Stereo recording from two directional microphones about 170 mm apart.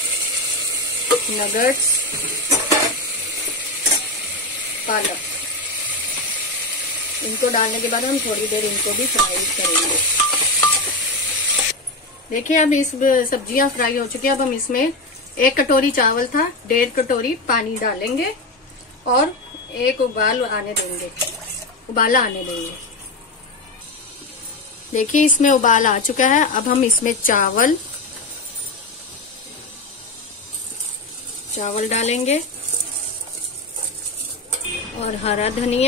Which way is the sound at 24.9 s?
50° left (ahead or behind).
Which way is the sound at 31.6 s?
40° left (ahead or behind).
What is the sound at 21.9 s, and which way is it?
A woman's voice, 55° left (ahead or behind).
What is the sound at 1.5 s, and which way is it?
A woman's voice, 55° left (ahead or behind).